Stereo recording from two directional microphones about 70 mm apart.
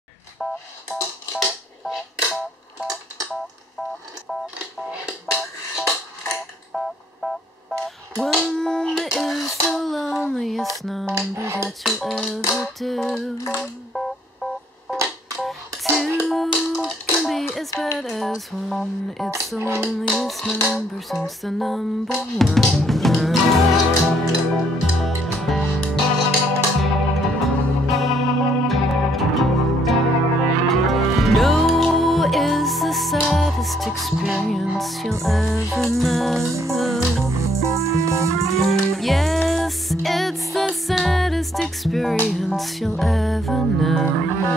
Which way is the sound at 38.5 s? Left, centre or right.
Centre.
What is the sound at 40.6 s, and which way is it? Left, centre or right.
Music, centre.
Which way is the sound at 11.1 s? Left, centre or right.
Right.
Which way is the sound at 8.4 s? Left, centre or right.
Centre.